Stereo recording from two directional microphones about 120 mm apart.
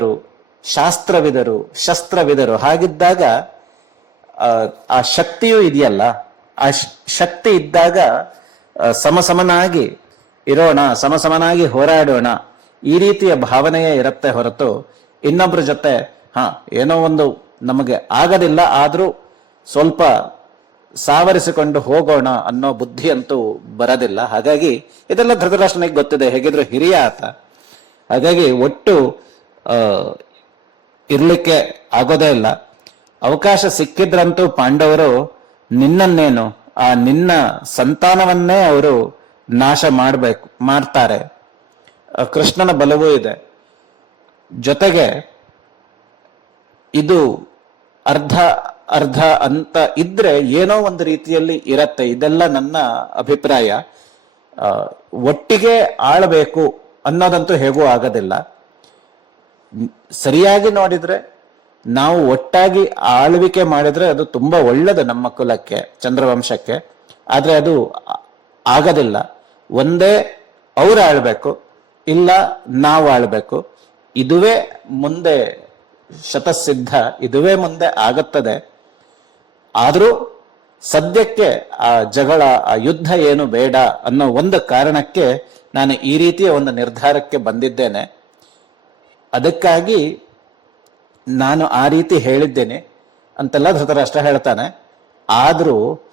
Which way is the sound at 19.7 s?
35° right (ahead or behind).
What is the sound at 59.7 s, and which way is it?
Speech, 30° right (ahead or behind).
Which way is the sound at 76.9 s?
35° right (ahead or behind).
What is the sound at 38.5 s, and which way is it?
A man's voice, 45° right (ahead or behind).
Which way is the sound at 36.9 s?
35° right (ahead or behind).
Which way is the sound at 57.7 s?
30° right (ahead or behind).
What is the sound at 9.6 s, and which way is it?
Speech, 25° right (ahead or behind).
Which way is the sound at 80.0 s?
40° right (ahead or behind).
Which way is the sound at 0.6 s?
35° right (ahead or behind).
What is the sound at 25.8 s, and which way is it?
A man's voice, 35° right (ahead or behind).